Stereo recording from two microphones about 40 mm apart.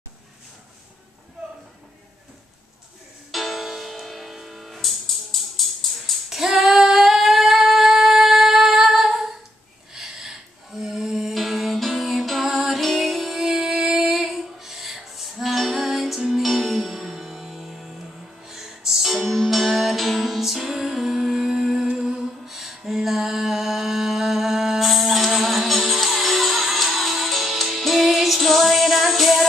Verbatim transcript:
Somebody to love. Each morning I get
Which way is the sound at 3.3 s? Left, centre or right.
Centre.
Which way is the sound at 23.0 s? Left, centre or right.
Centre.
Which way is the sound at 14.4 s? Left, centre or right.
Centre.